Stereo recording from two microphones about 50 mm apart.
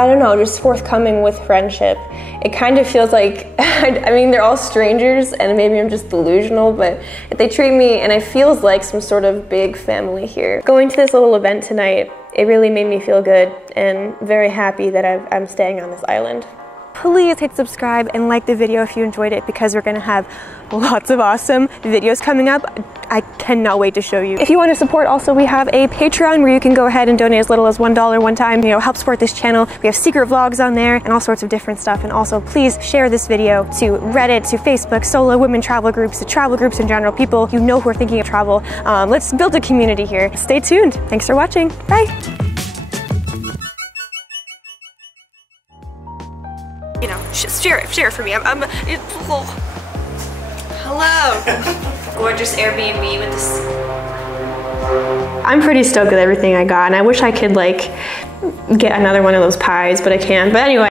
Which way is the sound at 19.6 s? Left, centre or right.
Left.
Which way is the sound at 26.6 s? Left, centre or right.
Left.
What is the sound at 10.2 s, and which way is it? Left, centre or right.
Speech, left.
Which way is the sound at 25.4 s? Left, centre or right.
Left.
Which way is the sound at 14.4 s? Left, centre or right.
Left.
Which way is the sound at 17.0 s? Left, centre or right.
Left.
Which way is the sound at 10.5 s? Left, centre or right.
Left.